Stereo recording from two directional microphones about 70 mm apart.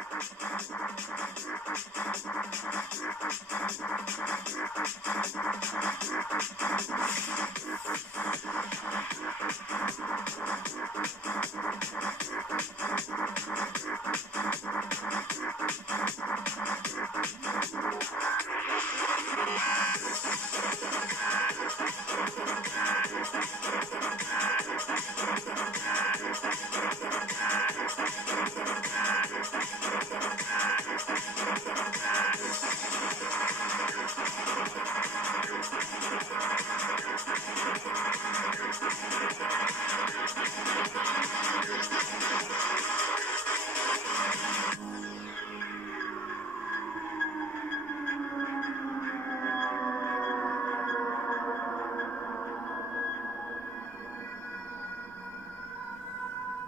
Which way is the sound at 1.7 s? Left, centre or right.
Centre.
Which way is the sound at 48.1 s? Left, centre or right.
Left.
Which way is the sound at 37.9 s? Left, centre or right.
Centre.